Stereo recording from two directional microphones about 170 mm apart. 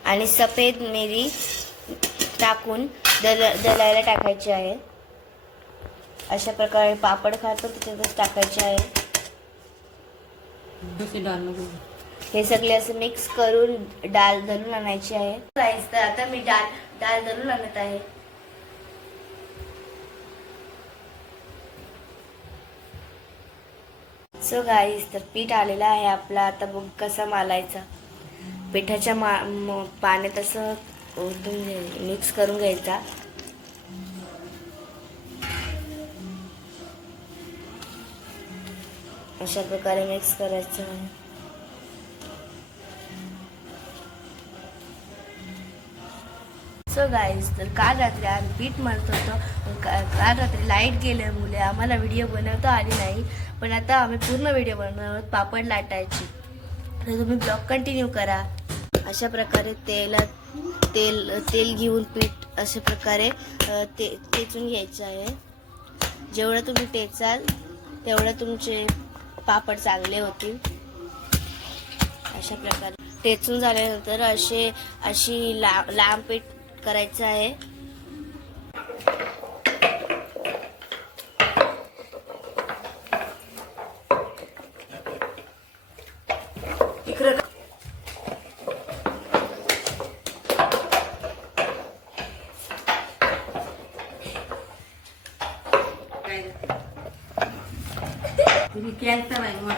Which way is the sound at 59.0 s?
20° left (ahead or behind).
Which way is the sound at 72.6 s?
30° left (ahead or behind).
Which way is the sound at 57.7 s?
5° right (ahead or behind).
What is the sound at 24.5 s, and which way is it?
A woman's voice, centre (ahead or behind).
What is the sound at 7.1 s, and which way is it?
Speech, 15° left (ahead or behind).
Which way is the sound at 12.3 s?
15° right (ahead or behind).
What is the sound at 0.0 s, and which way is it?
A woman's voice, centre (ahead or behind).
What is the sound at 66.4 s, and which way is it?
Speech, 25° left (ahead or behind).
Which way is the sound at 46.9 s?
10° right (ahead or behind).